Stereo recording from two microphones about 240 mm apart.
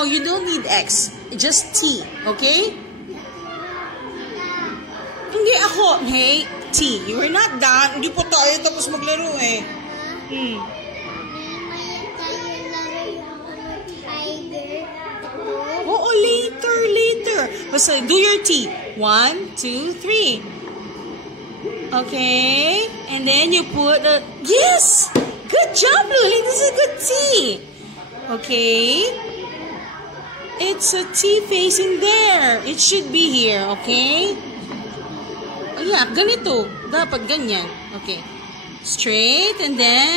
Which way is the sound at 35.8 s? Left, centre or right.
Right.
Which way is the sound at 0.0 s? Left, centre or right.
Centre.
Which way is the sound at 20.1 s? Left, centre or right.
Right.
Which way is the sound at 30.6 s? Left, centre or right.
Right.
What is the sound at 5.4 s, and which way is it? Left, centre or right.
A woman's voice, right.